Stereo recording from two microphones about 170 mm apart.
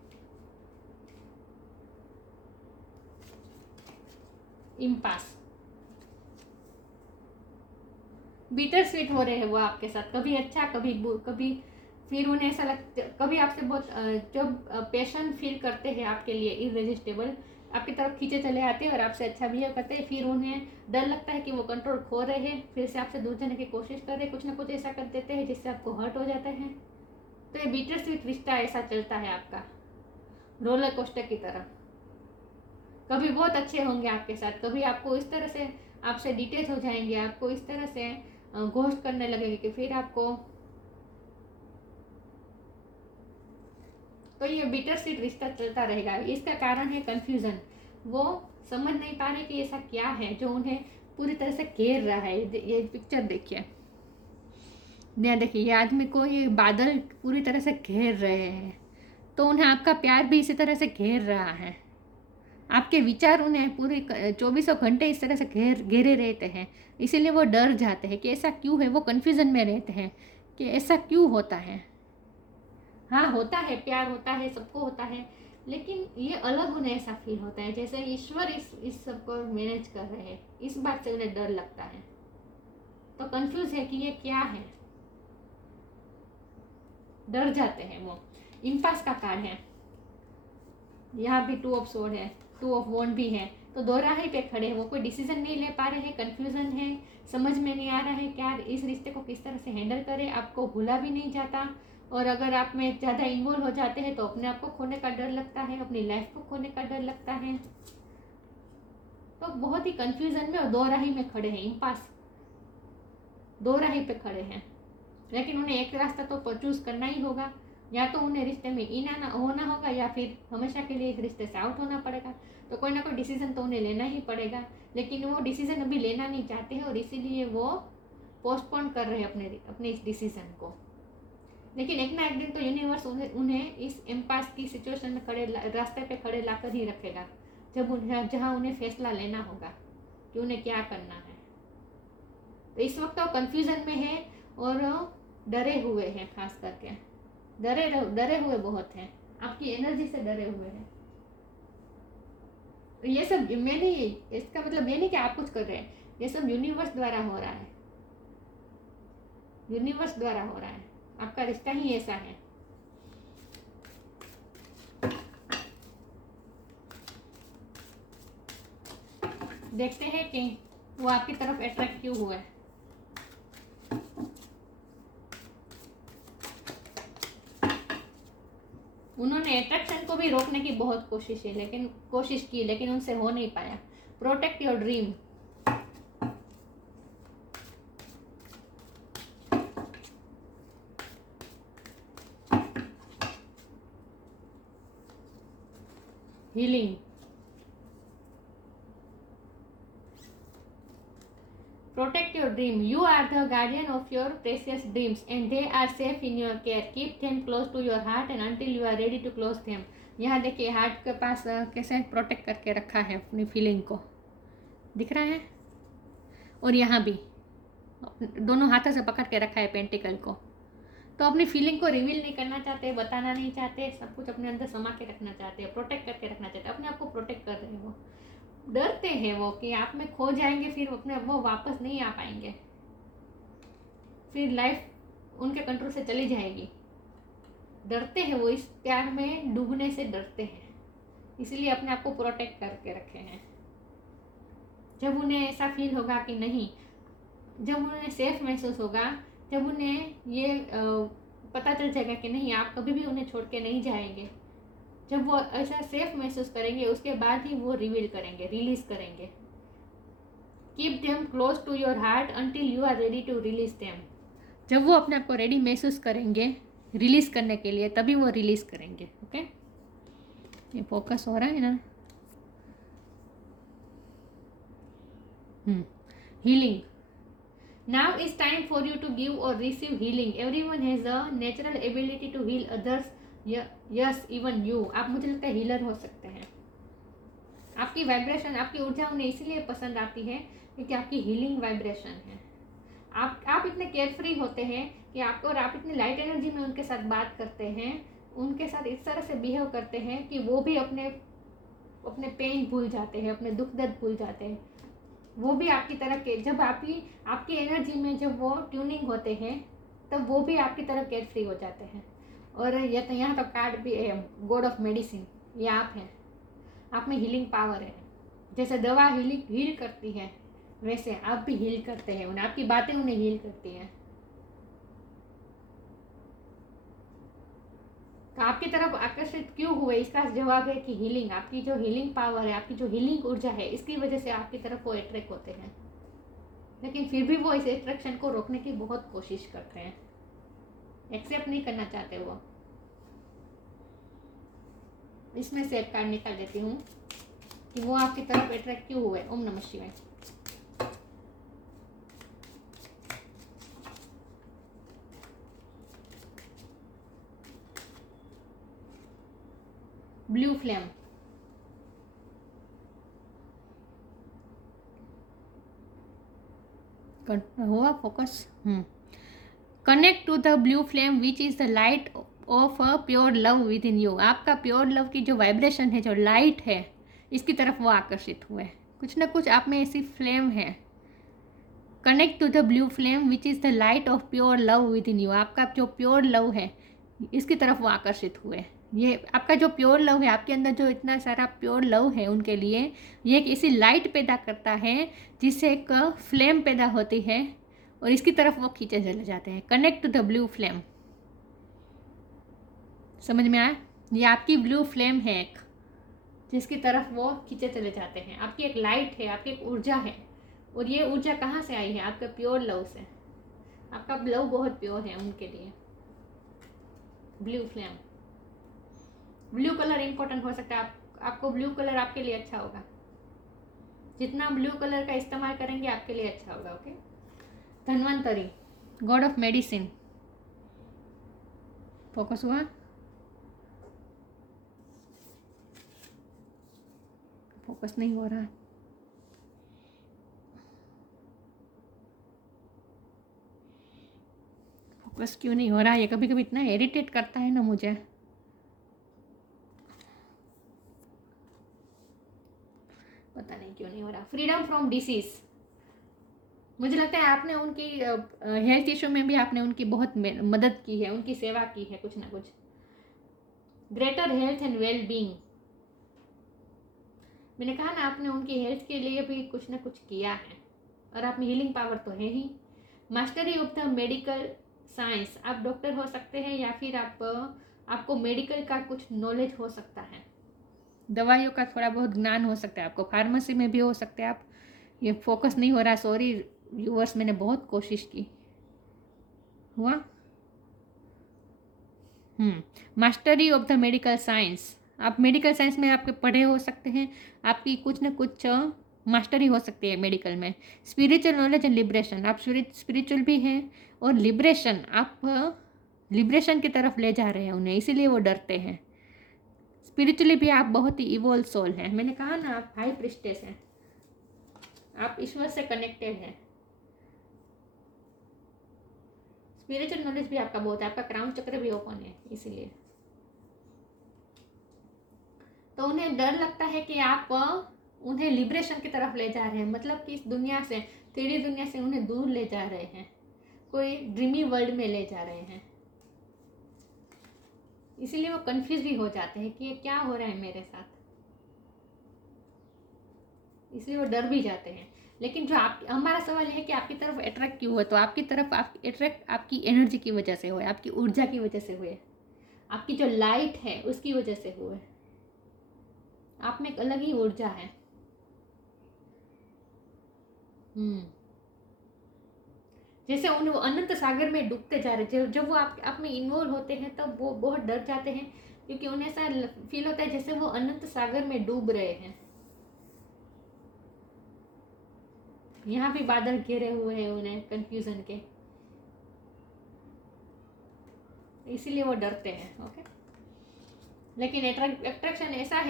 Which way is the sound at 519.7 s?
55° right (ahead or behind).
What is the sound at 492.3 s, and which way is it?
Speech, 70° right (ahead or behind).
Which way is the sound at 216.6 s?
80° right.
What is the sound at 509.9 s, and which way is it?
A woman's voice, 65° right (ahead or behind).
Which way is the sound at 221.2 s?
90° right.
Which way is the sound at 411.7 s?
55° right (ahead or behind).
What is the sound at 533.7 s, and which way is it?
A woman's voice, 55° right (ahead or behind).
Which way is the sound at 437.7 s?
65° right (ahead or behind).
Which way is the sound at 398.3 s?
75° right (ahead or behind).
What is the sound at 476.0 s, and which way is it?
A woman's voice, 50° right (ahead or behind).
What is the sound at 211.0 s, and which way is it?
A woman's voice, 75° right (ahead or behind).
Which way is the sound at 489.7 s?
60° right (ahead or behind).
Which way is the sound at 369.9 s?
70° right (ahead or behind).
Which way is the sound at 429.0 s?
90° right.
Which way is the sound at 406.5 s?
70° right (ahead or behind).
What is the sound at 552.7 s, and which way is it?
A woman's voice, 55° right (ahead or behind).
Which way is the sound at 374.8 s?
75° right (ahead or behind).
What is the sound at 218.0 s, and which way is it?
A woman's voice, 80° right.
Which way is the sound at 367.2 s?
65° right (ahead or behind).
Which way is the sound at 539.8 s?
55° right (ahead or behind).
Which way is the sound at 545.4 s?
55° right (ahead or behind).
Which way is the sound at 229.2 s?
50° right (ahead or behind).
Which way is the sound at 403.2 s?
75° right (ahead or behind).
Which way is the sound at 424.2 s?
50° right (ahead or behind).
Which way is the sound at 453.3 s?
65° right (ahead or behind).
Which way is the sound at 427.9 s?
65° right (ahead or behind).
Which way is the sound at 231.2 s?
50° right (ahead or behind).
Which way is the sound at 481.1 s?
90° right.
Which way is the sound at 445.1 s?
75° right (ahead or behind).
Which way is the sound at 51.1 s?
50° right (ahead or behind).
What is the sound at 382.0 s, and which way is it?
A woman's voice, 75° right (ahead or behind).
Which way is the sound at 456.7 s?
55° right (ahead or behind).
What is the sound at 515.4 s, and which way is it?
A woman's voice, 60° right (ahead or behind).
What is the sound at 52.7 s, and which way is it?
A woman's voice, 90° right.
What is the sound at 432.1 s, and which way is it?
A woman's voice, 70° right (ahead or behind).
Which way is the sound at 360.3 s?
60° right (ahead or behind).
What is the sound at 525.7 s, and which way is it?
A woman's voice, 55° right (ahead or behind).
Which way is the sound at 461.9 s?
50° right (ahead or behind).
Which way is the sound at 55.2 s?
80° right.